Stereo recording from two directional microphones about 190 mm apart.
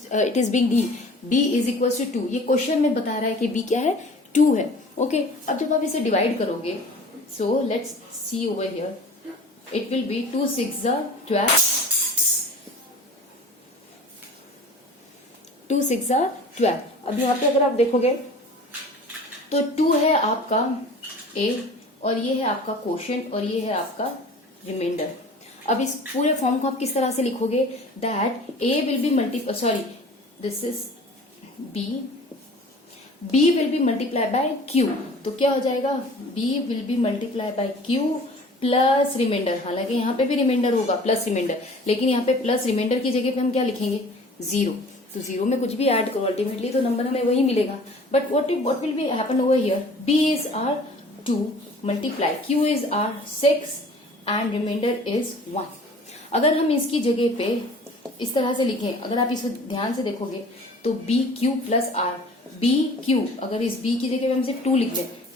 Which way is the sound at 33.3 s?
35° left (ahead or behind).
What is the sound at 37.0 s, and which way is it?
A woman's voice, 30° left (ahead or behind).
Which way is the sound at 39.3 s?
35° left (ahead or behind).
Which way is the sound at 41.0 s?
35° left (ahead or behind).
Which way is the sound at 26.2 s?
35° left (ahead or behind).